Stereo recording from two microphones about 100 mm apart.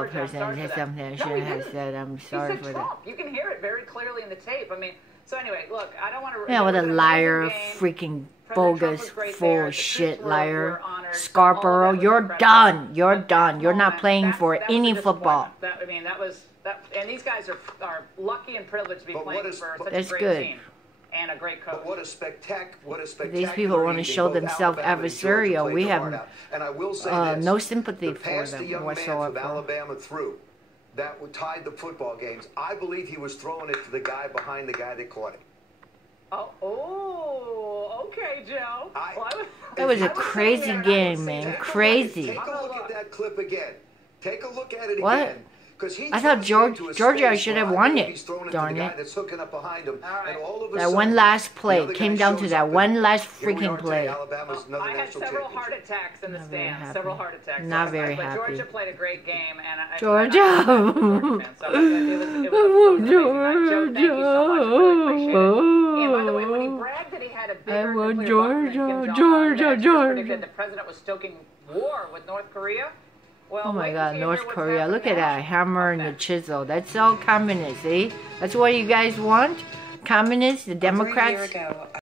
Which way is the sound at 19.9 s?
5° right (ahead or behind).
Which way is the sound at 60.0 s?
10° right (ahead or behind).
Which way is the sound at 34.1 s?
30° left (ahead or behind).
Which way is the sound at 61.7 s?
5° right (ahead or behind).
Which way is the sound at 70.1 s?
45° right (ahead or behind).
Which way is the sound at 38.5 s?
30° left (ahead or behind).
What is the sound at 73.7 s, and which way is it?
Speech, 10° right (ahead or behind).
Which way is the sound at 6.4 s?
5° right (ahead or behind).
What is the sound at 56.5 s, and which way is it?
A woman's voice, 50° right (ahead or behind).